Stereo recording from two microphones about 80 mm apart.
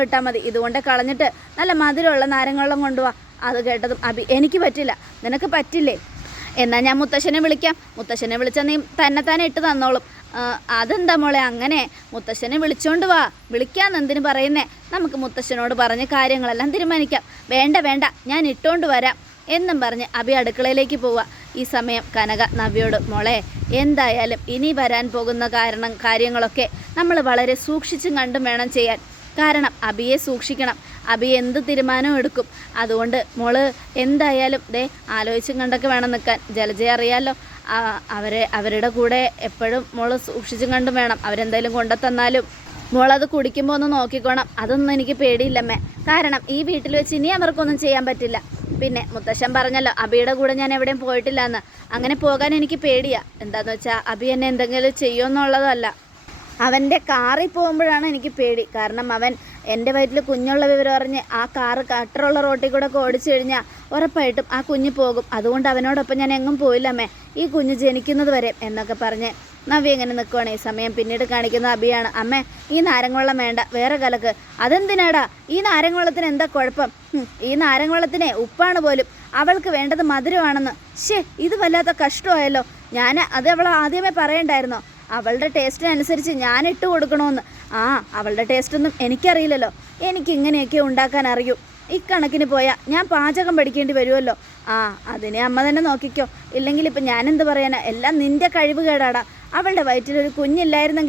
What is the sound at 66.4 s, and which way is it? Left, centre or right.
Speech, left.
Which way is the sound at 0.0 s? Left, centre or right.
Left.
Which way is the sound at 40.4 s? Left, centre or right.
Centre.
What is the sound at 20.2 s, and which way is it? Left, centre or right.
Speech, centre.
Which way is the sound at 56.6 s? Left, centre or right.
Left.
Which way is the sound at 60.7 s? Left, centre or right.
Left.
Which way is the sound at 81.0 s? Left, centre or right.
Left.